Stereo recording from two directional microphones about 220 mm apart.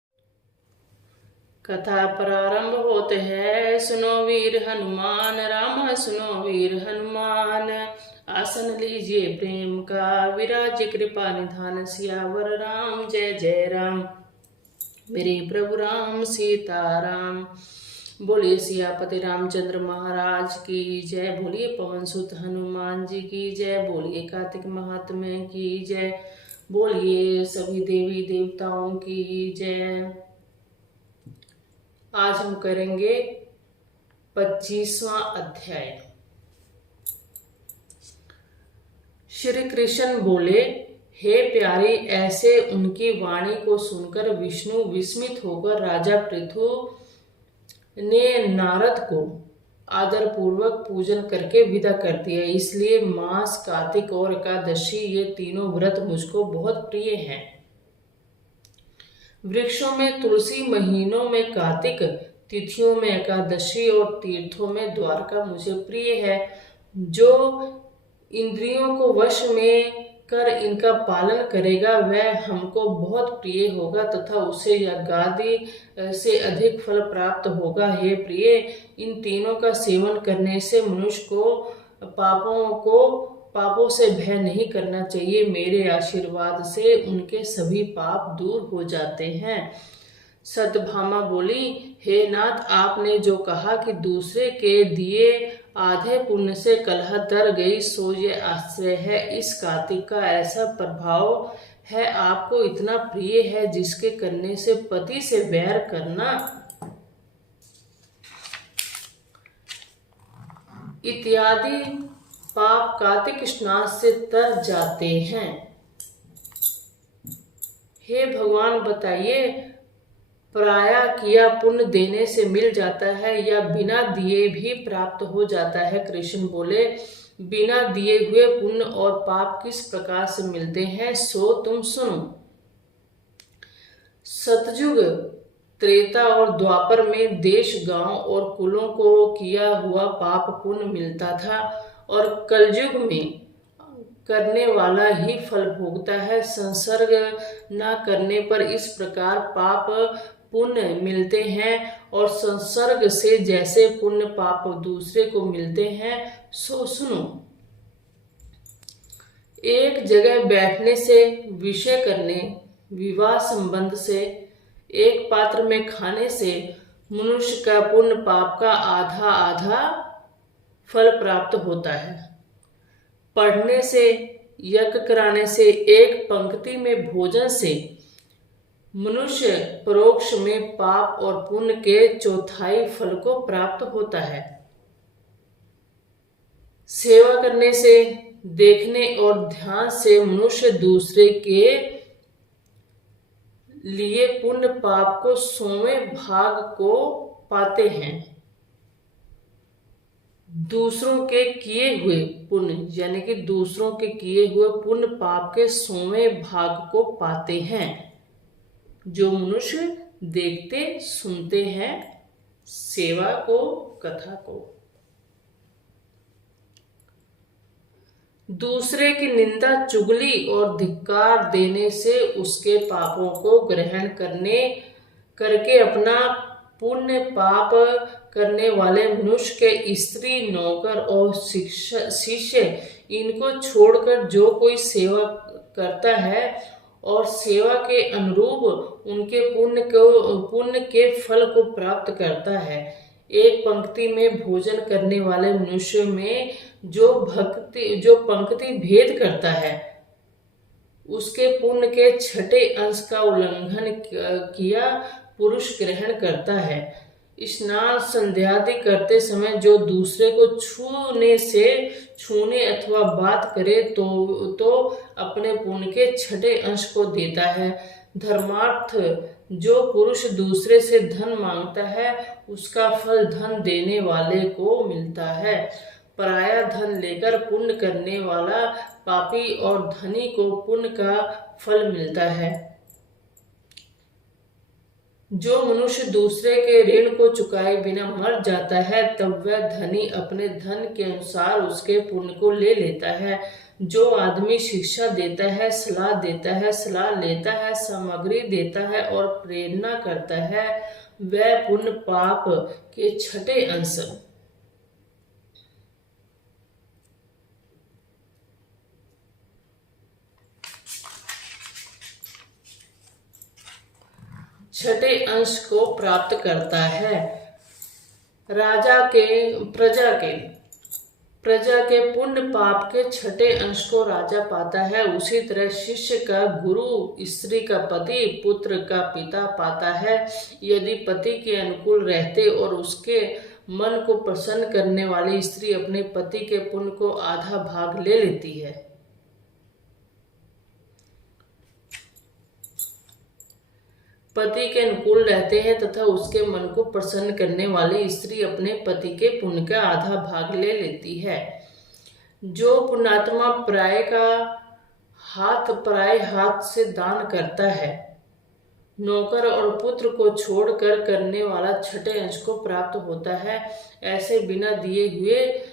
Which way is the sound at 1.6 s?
50° right (ahead or behind).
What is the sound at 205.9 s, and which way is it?
Speech, 50° right (ahead or behind).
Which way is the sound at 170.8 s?
50° right (ahead or behind).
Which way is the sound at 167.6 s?
50° right (ahead or behind).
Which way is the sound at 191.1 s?
50° right (ahead or behind).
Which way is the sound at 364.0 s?
50° right (ahead or behind).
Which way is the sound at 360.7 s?
50° right (ahead or behind).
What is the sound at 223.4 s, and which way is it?
Speech, 50° right (ahead or behind).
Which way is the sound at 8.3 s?
45° right (ahead or behind).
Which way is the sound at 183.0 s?
50° right (ahead or behind).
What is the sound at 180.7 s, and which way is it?
A woman's voice, 50° right (ahead or behind).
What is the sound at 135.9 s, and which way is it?
Speech, 50° right (ahead or behind).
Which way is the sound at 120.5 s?
50° right (ahead or behind).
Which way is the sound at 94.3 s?
50° right (ahead or behind).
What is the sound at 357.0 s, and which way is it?
Speech, 50° right (ahead or behind).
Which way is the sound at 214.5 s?
50° right (ahead or behind).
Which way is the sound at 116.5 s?
20° right (ahead or behind).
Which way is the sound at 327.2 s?
50° right (ahead or behind).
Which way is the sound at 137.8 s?
50° right (ahead or behind).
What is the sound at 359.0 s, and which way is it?
Speech, 50° right (ahead or behind).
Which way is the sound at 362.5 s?
55° right (ahead or behind).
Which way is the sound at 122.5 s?
50° right (ahead or behind).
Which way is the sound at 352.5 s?
50° right (ahead or behind).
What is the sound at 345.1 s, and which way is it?
Speech, 50° right (ahead or behind).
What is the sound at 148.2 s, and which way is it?
Speech, 50° right (ahead or behind).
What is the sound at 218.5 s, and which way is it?
Speech, 50° right (ahead or behind).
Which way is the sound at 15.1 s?
45° right (ahead or behind).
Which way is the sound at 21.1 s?
50° right (ahead or behind).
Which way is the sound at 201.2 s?
45° right (ahead or behind).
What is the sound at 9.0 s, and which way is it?
Speech, 45° right (ahead or behind).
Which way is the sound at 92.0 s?
50° right (ahead or behind).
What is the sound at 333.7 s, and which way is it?
Speech, 50° right (ahead or behind).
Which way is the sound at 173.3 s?
50° right (ahead or behind).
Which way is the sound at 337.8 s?
50° right (ahead or behind).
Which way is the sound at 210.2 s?
45° right (ahead or behind).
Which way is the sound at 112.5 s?
50° right (ahead or behind).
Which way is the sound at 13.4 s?
40° right (ahead or behind).